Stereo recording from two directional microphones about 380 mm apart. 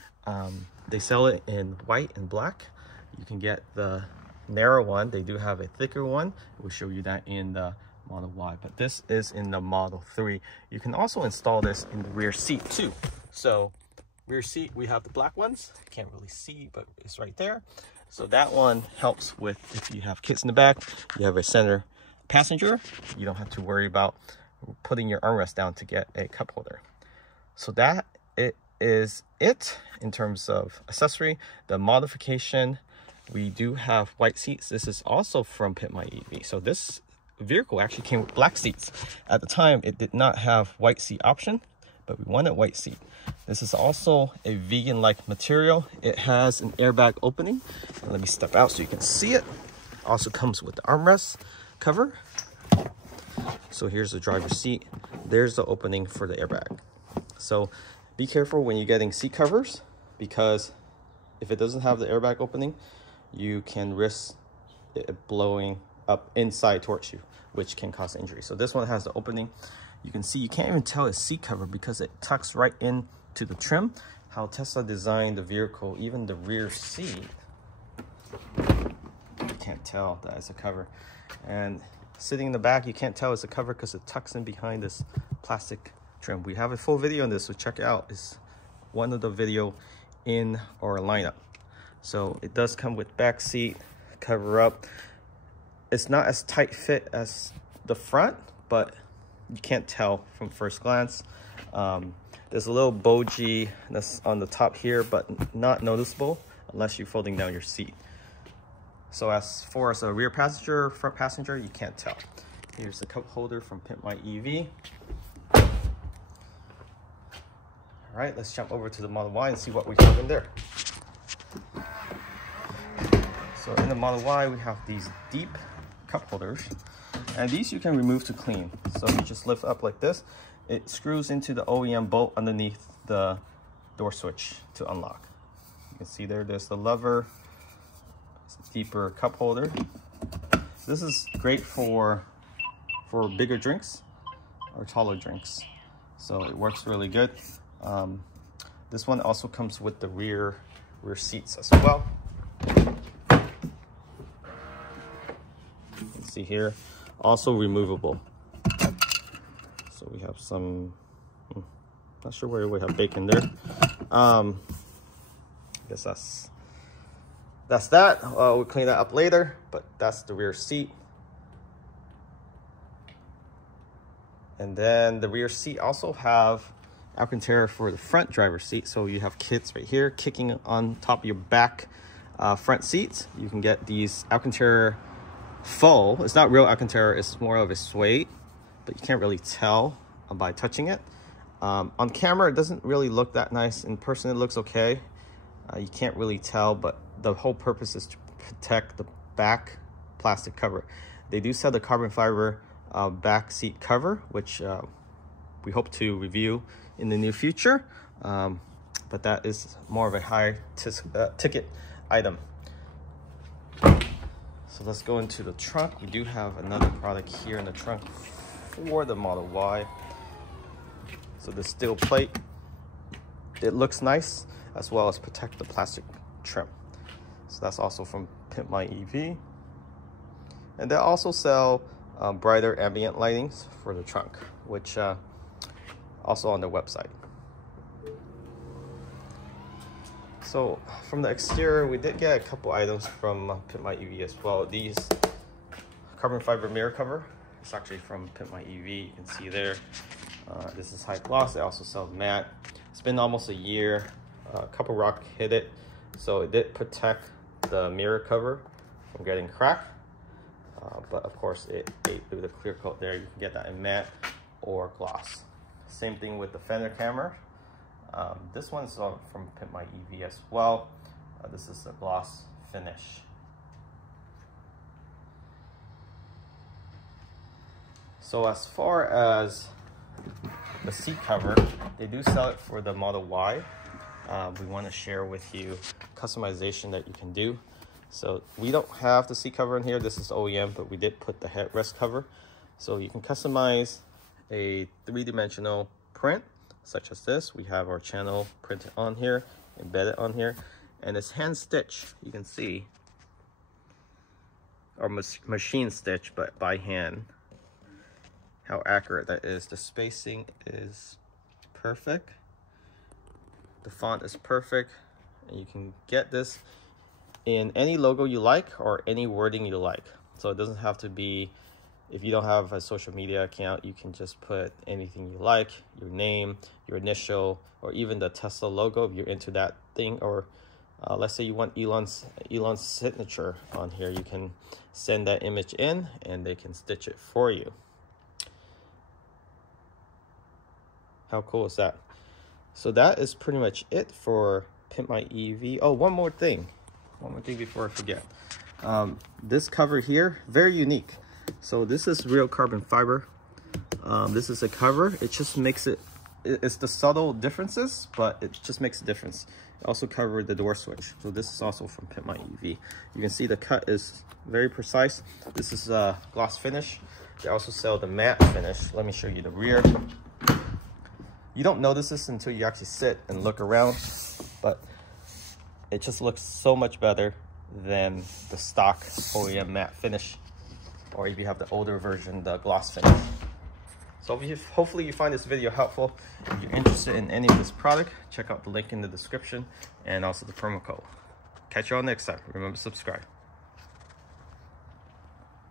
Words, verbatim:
Um, they sell it in white and black. You can get the narrow one. They do have a thicker one. We'll show you that in the Model Y, but this is in the Model three. You can also install this in the rear seat too. So rear seat, we have the black ones. Can't really see, but it's right there. So that one helps with if you have kids in the back, you have a center passenger, you don't have to worry about putting your armrest down to get a cup holder. So that it is it in terms of accessory. The modification, we do have white seats. This is also from Pit My E V. So this vehicle actually came with black seats. At the time, it did not have white seat option, but we wanted white seat. This is also a vegan-like material. It has an airbag opening. And let me step out so you can see it. Also comes with the armrest cover. So here's the driver's seat. There's the opening for the airbag. So be careful when you're getting seat covers, because if it doesn't have the airbag opening, you can risk it blowing up inside towards you, which can cause injury. So this one has the opening. You can see, you can't even tell it's seat cover because it tucks right in to the trim. How Tesla designed the vehicle, even the rear seat, you can't tell that it's a cover. And sitting in the back, you can't tell it's a cover because it tucks in behind this plastic trim. We have a full video on this, so check it out. It's one of the video in our lineup. So it does come with back seat cover up. It's not as tight fit as the front, but you can't tell from first glance. Um, there's a little bogey that's on the top here, but not noticeable unless you're folding down your seat. So as far as a rear passenger, front passenger, you can't tell. Here's the cup holder from Pit My E V. All right, let's jump over to the Model Y and see what we have in there. So in the Model Y, we have these deep cup holders, and these you can remove to clean. So you just lift up like this. It screws into the O E M bolt underneath the door switch to unlock. You can see there, there's the lever. It's a deeper cup holder. This is great for for bigger drinks or taller drinks, so it works really good. Um, this one also comes with the rear rear seats as well. You can see here, also removable. So we have some, not sure where we have bacon there. Um, I guess that's that's that. Uh, we'll clean that up later, but that's the rear seat. And then the rear seat also have Alcantara for the front driver's seat. So you have kids right here kicking on top of your back uh, front seats. You can get these Alcantara faux. It's not real Alcantara, it's more of a suede, but you can't really tell by touching it. Um, on camera, it doesn't really look that nice. In person, it looks okay. Uh, you can't really tell, but the whole purpose is to protect the back plastic cover. They do sell the carbon fiber uh, back seat cover, which uh, we hope to review in the near future. Um, but that is more of a high uh, ticket item. So let's go into the trunk. We do have another product here in the trunk for the Model Y. So the steel plate, it looks nice, as well as protect the plastic trim. So that's also from Pimp My E V. And they also sell um, brighter ambient lightings for the trunk, which uh, also on their website. So from the exterior, we did get a couple items from uh, Pimp My E V as well. These carbon fiber mirror cover, it's actually from Pimp My E V. You can see there. Uh, this is high gloss. They also sell matte. It's been almost a year. Uh, a couple rock hit it, so it did protect the mirror cover from getting cracked. Uh, but of course, it ate through the clear coat there. You can get that in matte or gloss. Same thing with the fender camera. Um, this one is from Pimp My E V as well. Uh, this is a gloss finish. So as far as the seat cover, they do sell it for the Model Y. Uh, we want to share with you customization that you can do. So we don't have the seat cover in here. This is O E M, but we did put the headrest cover. So you can customize a three-dimensional print such as this. We have our channel printed on here, embedded on here, and it's hand stitched. You can see, or machine stitched, but by hand. How accurate that is. The spacing is perfect. The font is perfect, and you can get this in any logo you like or any wording you like. So it doesn't have to be, if you don't have a social media account, you can just put anything you like, your name, your initial, or even the Tesla logo if you're into that thing. Or uh, let's say you want Elon's Elon's signature on here, you can send that image in and they can stitch it for you. How cool is that? So that is pretty much it for Pimp My E V. Oh, one more thing. One more thing before I forget. Um, this cover here, very unique. So this is real carbon fiber. Um, this is a cover. It just makes it, it's the subtle differences, but it just makes a difference. It also covered the door switch. So this is also from Pimp My E V. You can see the cut is very precise. This is a gloss finish. They also sell the matte finish. Let me show you the rear. You don't notice this until you actually sit and look around, but it just looks so much better than the stock O E M matte finish, or if you have the older version, the gloss finish. So if you, hopefully you find this video helpful. If you're interested in any of this product, check out the link in the description and also the promo code. Catch you all next time. Remember to subscribe.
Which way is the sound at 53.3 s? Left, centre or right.
Centre.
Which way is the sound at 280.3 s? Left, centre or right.
Right.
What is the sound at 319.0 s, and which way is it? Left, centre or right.
Speech, centre.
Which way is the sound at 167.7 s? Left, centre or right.
Centre.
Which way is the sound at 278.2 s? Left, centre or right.
Centre.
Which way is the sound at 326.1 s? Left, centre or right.
Centre.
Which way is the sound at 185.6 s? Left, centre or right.
Centre.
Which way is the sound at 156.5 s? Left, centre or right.
Left.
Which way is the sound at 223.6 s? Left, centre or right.
Centre.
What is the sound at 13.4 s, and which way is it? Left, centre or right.
Speech, left.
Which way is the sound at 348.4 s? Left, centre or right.
Centre.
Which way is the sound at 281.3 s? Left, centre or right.
Centre.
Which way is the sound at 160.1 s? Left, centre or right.
Left.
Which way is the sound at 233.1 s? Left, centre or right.
Centre.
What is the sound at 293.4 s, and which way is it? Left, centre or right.
Speech, centre.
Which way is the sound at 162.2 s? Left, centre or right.
Left.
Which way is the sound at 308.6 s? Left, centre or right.
Centre.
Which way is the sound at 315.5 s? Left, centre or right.
Centre.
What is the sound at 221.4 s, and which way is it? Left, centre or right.
Speech, centre.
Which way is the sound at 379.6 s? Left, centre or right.
Centre.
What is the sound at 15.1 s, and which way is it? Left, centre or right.
Speech, left.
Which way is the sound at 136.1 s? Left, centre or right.
Centre.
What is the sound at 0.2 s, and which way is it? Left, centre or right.
Speech, centre.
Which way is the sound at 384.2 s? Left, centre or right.
Centre.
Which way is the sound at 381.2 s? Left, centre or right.
Centre.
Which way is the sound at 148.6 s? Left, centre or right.
Centre.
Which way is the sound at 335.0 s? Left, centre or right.
Centre.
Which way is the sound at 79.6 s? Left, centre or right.
Left.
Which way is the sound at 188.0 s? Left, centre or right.
Left.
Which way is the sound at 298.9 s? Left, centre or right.
Centre.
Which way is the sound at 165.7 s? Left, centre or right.
Centre.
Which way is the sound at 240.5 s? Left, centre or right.
Centre.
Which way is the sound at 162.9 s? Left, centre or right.
Left.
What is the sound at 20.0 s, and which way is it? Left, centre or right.
Speech, centre.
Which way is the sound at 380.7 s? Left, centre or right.
Right.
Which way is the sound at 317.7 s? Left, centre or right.
Centre.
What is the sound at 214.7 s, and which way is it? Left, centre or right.
Speech, centre.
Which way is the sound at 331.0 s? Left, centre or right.
Centre.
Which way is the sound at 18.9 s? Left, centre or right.
Centre.